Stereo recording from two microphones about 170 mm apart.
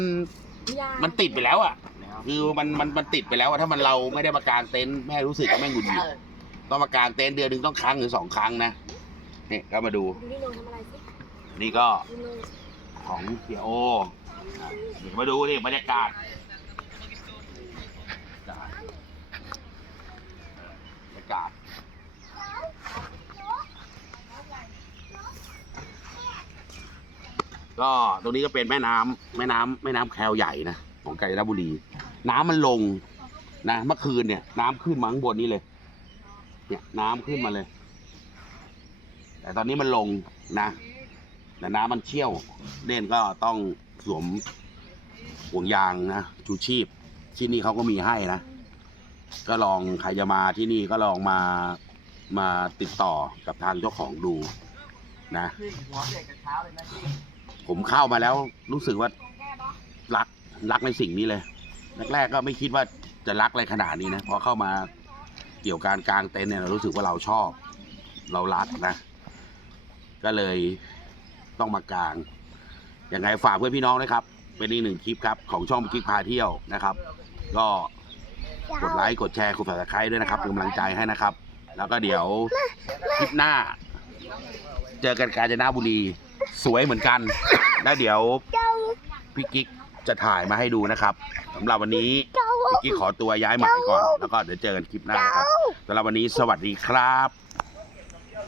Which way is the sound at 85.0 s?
10° left (ahead or behind).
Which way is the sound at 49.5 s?
25° left (ahead or behind).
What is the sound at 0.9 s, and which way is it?
Speech, 35° left (ahead or behind).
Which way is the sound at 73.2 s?
25° left (ahead or behind).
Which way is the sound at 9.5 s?
50° left (ahead or behind).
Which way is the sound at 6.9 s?
40° left (ahead or behind).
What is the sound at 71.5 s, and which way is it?
A man's voice, 30° left (ahead or behind).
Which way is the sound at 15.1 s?
45° left (ahead or behind).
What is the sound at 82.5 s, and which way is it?
A child's voice, 5° left (ahead or behind).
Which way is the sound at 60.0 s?
25° left (ahead or behind).